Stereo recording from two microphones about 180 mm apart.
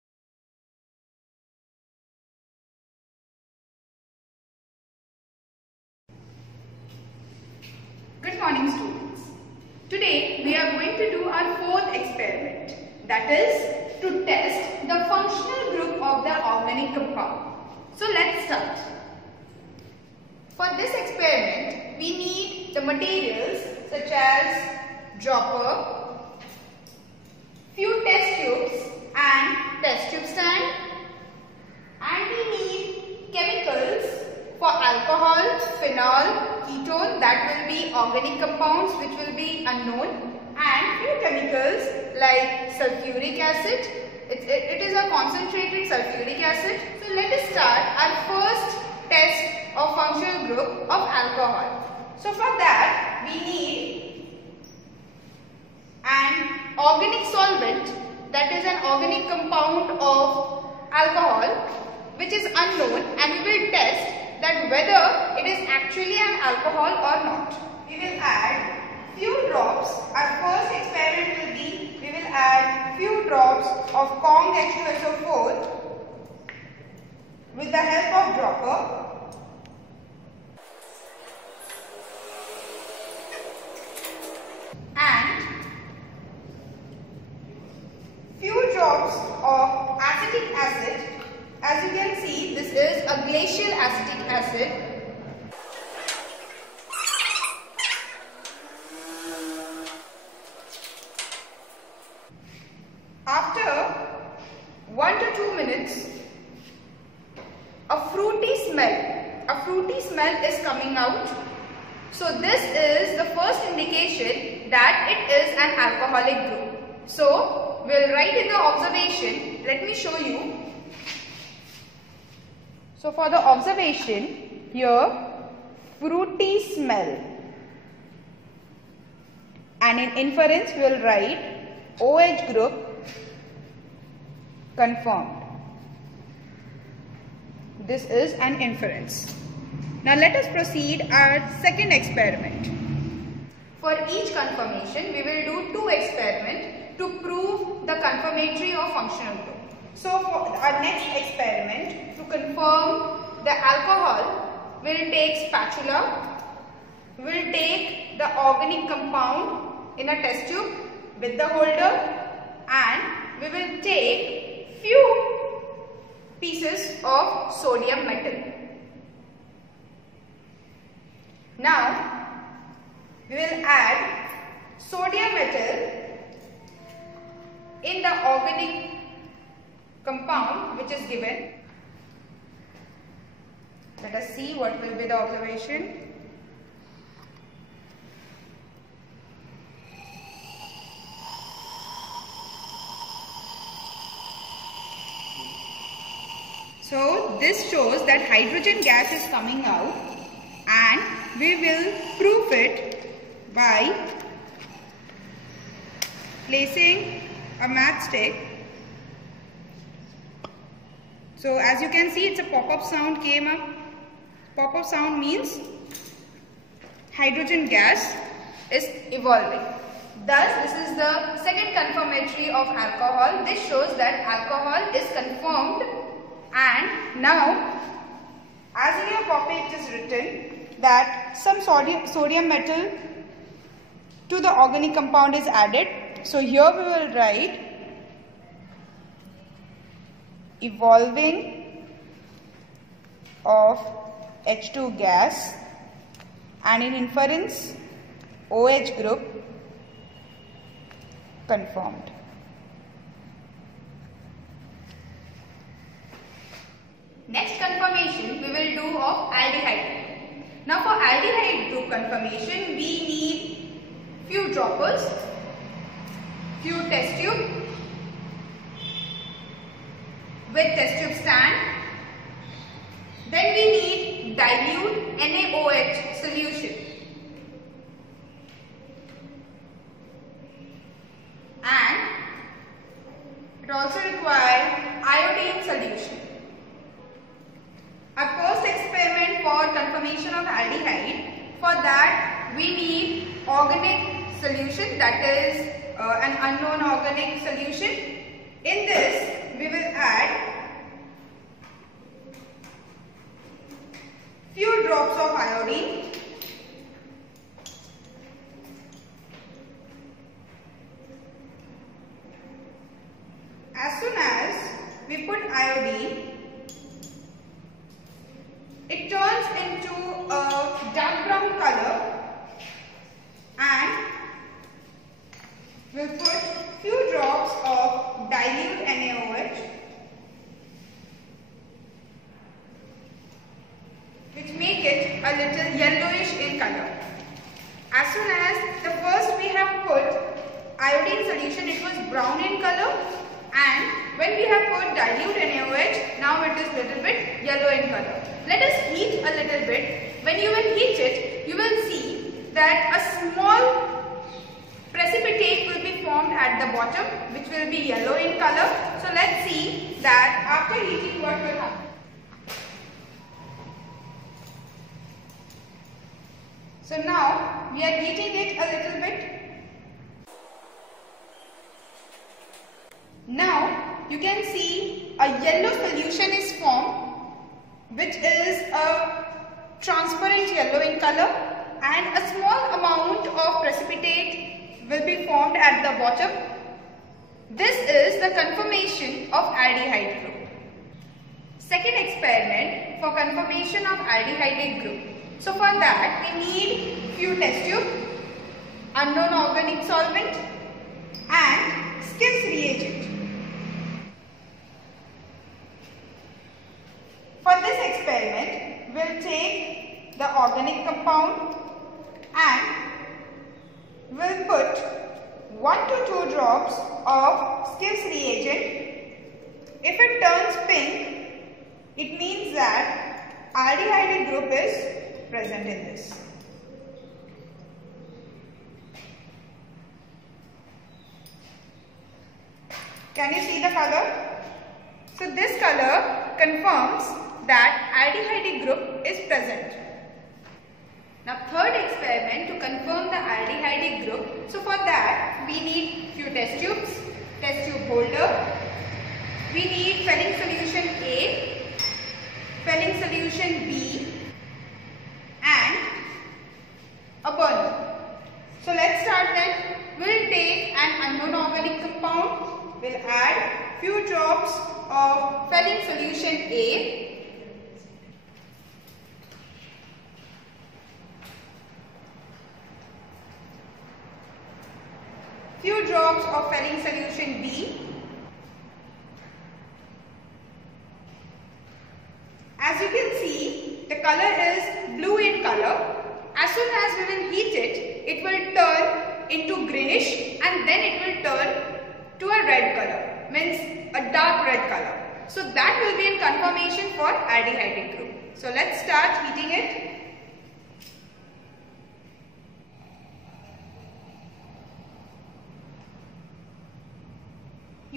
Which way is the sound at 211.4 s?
65° left (ahead or behind).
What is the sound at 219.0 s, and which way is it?
A woman's voice, 25° left (ahead or behind).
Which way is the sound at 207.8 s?
65° left (ahead or behind).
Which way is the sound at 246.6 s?
25° right (ahead or behind).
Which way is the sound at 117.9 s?
10° left (ahead or behind).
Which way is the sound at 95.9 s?
Centre (ahead or behind).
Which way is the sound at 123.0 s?
20° left (ahead or behind).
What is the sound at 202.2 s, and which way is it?
A woman's voice, 65° left (ahead or behind).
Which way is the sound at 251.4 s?
25° right (ahead or behind).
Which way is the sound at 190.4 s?
Centre (ahead or behind).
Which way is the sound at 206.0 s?
45° left (ahead or behind).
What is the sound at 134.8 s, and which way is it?
A man's voice, 25° left (ahead or behind).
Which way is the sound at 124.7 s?
10° left (ahead or behind).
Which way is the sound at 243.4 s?
25° right (ahead or behind).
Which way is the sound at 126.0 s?
10° left (ahead or behind).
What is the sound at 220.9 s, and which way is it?
A woman's voice, 15° left (ahead or behind).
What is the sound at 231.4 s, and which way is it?
A woman's voice, 25° right (ahead or behind).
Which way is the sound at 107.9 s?
15° left (ahead or behind).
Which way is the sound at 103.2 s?
10° left (ahead or behind).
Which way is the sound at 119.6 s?
15° left (ahead or behind).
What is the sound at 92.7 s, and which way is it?
A woman's voice, 20° left (ahead or behind).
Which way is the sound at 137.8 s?
25° left (ahead or behind).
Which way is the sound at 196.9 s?
65° left (ahead or behind).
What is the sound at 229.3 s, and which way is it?
A woman's voice, 10° left (ahead or behind).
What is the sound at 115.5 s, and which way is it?
A woman's voice, 10° left (ahead or behind).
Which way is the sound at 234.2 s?
25° right (ahead or behind).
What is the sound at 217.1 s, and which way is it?
A woman's voice, 60° left (ahead or behind).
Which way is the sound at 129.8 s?
35° left (ahead or behind).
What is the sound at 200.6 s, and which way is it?
Quack, 65° left (ahead or behind).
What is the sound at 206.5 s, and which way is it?
A woman's voice, 60° left (ahead or behind).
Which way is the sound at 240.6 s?
25° right (ahead or behind).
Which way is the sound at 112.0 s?
10° left (ahead or behind).